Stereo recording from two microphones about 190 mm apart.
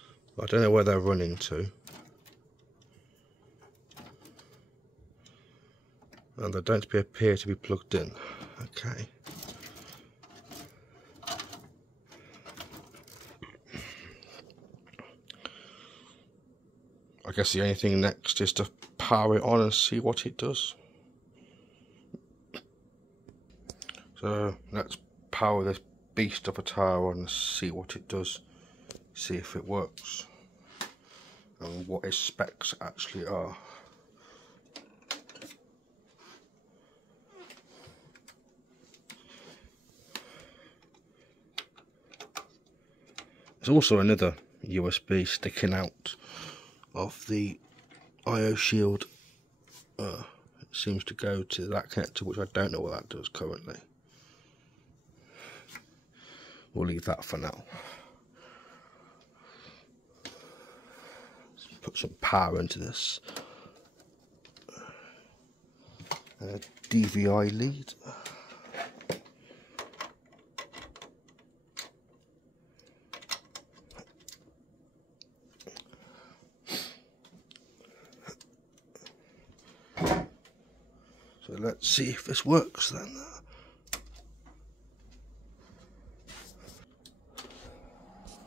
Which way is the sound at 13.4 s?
Centre (ahead or behind).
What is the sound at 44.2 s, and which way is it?
Speech, 5° left (ahead or behind).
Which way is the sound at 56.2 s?
25° left (ahead or behind).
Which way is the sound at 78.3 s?
20° left (ahead or behind).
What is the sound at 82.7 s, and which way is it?
Speech, 15° left (ahead or behind).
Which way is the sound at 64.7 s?
30° left (ahead or behind).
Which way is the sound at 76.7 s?
25° left (ahead or behind).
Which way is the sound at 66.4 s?
20° left (ahead or behind).